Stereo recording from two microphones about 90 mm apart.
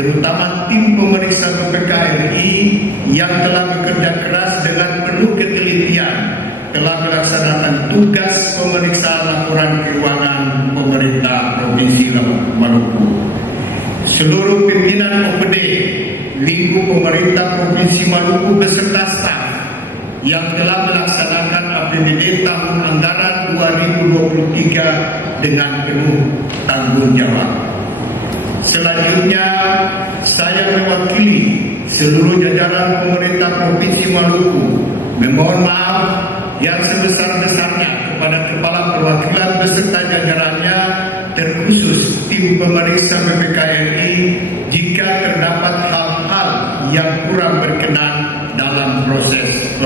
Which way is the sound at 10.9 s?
25° right (ahead or behind).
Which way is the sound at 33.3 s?
20° right (ahead or behind).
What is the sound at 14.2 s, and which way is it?
A man's voice, 20° right (ahead or behind).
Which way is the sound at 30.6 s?
20° right (ahead or behind).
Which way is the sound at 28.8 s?
25° right (ahead or behind).